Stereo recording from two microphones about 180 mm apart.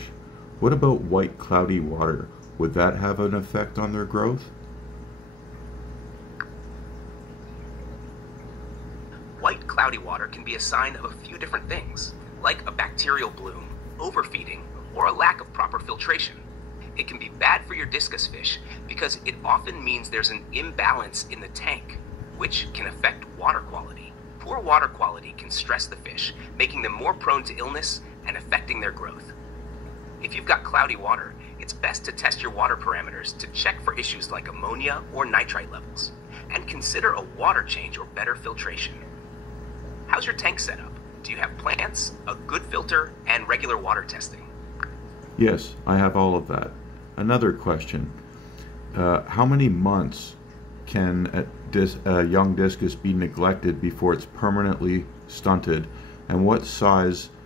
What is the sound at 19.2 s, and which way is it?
Speech, 10° left (ahead or behind).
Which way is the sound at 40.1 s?
5° left (ahead or behind).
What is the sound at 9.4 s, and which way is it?
Speech, 10° left (ahead or behind).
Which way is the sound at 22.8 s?
10° left (ahead or behind).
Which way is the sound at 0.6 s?
30° left (ahead or behind).